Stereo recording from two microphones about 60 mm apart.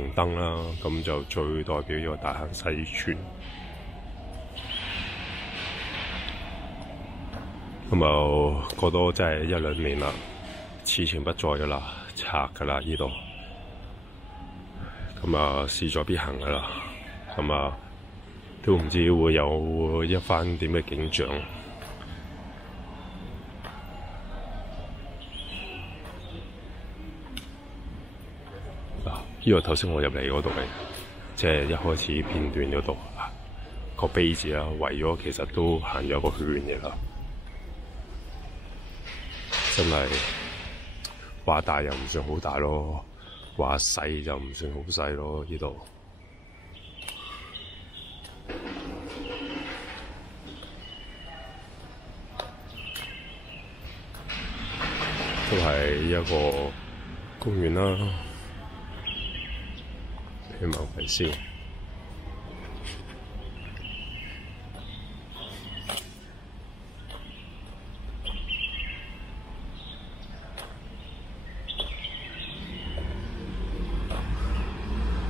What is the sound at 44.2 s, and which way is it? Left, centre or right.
Speech, left.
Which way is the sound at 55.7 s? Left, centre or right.
Left.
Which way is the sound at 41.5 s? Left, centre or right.
Left.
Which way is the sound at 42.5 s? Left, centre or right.
Left.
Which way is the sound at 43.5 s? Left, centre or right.
Left.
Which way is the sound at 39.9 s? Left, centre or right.
Left.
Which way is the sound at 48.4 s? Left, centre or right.
Left.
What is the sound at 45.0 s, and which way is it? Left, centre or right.
Speech, left.